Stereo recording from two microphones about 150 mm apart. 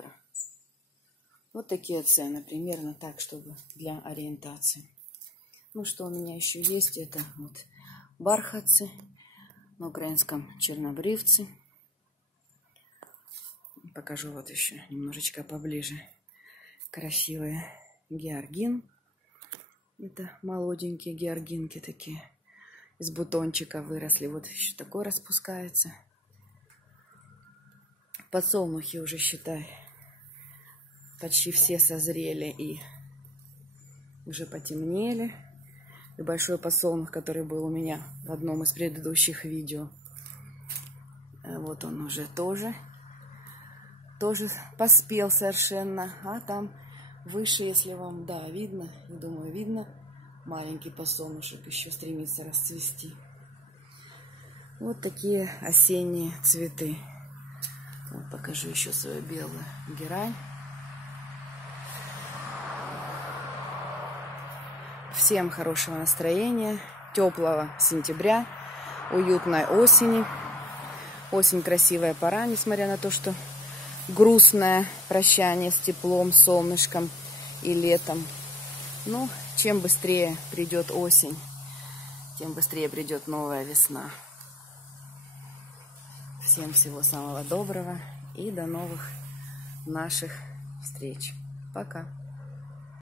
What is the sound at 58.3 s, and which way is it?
Speech, 5° left (ahead or behind).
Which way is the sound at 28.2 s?
5° right (ahead or behind).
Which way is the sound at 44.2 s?
20° right (ahead or behind).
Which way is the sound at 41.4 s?
10° right (ahead or behind).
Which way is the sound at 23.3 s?
10° right (ahead or behind).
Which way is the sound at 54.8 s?
30° right (ahead or behind).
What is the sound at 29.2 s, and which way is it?
Speech, 10° right (ahead or behind).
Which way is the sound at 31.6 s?
10° right (ahead or behind).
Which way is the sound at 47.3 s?
30° right (ahead or behind).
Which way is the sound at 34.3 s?
10° right (ahead or behind).